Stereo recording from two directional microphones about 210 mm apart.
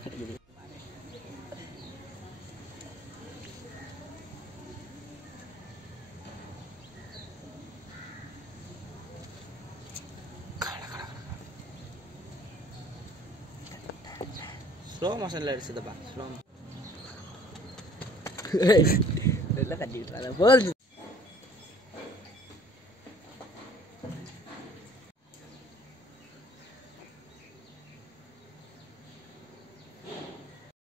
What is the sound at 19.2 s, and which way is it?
Speech, 15° left (ahead or behind).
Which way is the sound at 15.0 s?
20° right (ahead or behind).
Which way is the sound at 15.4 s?
20° right (ahead or behind).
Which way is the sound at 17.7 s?
10° left (ahead or behind).